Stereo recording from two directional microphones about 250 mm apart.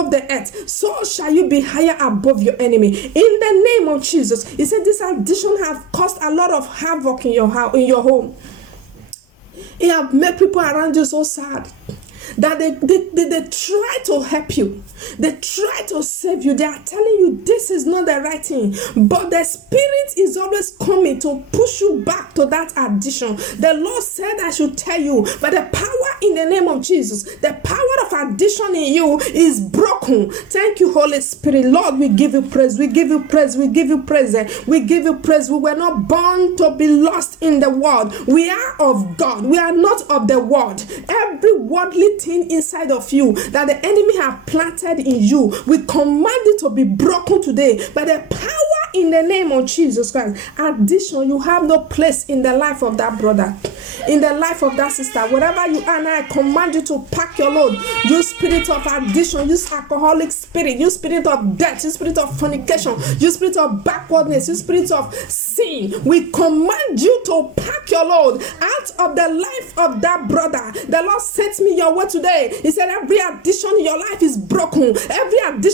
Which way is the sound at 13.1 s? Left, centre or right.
Centre.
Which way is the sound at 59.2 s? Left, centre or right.
Centre.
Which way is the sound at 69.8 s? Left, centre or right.
Centre.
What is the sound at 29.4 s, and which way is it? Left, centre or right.
Speech, right.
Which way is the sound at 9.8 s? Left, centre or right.
Centre.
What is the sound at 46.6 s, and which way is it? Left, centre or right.
Speech, centre.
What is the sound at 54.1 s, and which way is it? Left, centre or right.
Speech, centre.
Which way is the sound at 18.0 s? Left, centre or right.
Centre.